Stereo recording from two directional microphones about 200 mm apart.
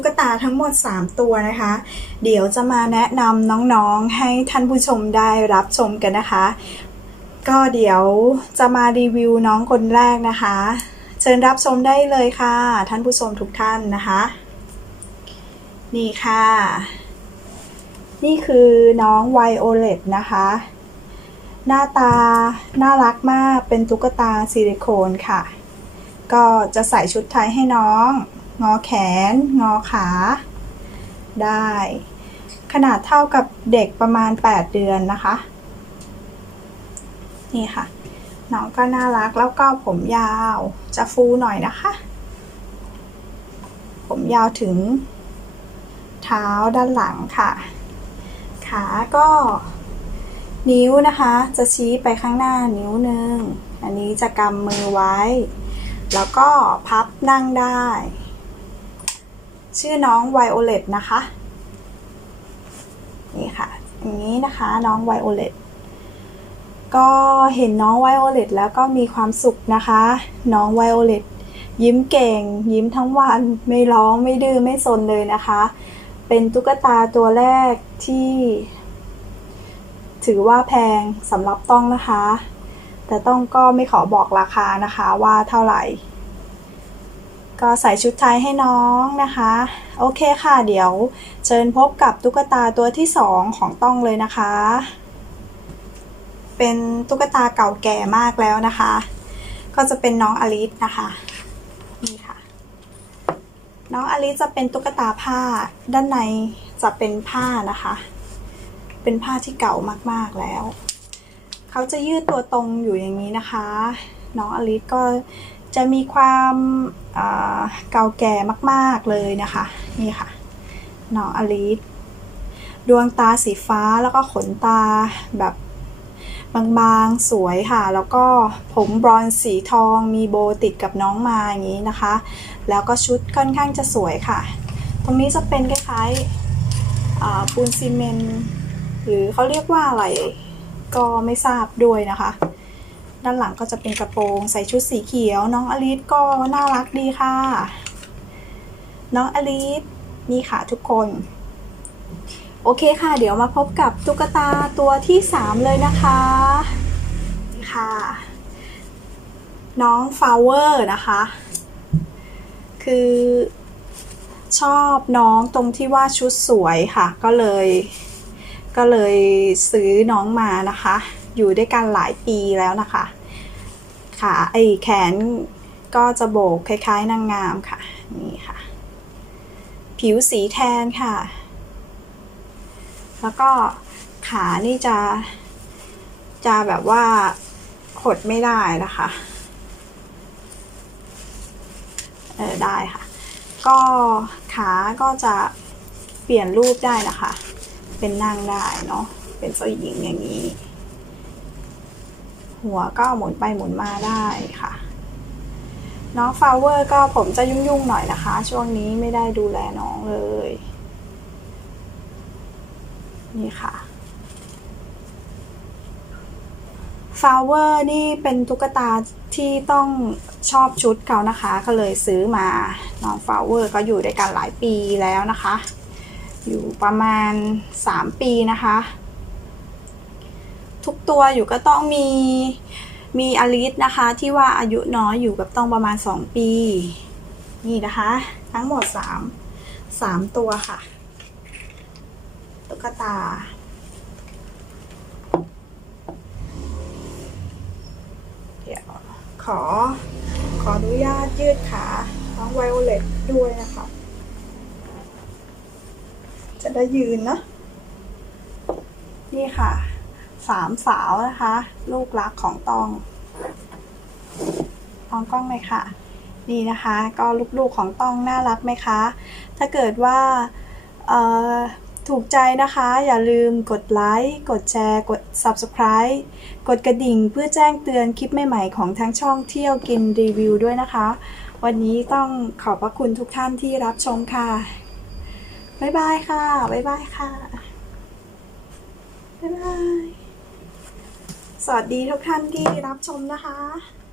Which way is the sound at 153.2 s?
10° left (ahead or behind).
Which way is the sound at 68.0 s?
15° left (ahead or behind).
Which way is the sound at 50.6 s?
15° left (ahead or behind).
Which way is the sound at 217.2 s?
5° left (ahead or behind).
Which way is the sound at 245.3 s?
Centre (ahead or behind).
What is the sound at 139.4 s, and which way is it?
A woman's voice, 10° left (ahead or behind).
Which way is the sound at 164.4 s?
Centre (ahead or behind).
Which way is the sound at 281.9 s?
10° left (ahead or behind).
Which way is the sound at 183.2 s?
Centre (ahead or behind).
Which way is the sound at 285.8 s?
10° left (ahead or behind).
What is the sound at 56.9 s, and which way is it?
A woman's voice, 10° left (ahead or behind).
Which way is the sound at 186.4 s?
Centre (ahead or behind).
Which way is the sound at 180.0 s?
Centre (ahead or behind).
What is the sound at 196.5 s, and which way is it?
A woman's voice, centre (ahead or behind).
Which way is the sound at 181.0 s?
Centre (ahead or behind).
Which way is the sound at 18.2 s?
10° left (ahead or behind).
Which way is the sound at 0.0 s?
5° left (ahead or behind).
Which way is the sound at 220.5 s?
5° left (ahead or behind).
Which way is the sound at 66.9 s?
Centre (ahead or behind).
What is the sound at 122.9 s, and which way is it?
Speech, 5° right (ahead or behind).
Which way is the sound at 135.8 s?
5° left (ahead or behind).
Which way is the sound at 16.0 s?
Centre (ahead or behind).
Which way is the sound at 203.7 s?
5° left (ahead or behind).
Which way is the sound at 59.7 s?
10° left (ahead or behind).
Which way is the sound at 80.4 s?
15° left (ahead or behind).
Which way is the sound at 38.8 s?
Centre (ahead or behind).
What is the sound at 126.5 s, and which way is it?
Speech, centre (ahead or behind).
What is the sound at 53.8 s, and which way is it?
A woman's voice, 15° left (ahead or behind).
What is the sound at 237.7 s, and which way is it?
A woman's voice, centre (ahead or behind).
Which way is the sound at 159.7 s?
10° left (ahead or behind).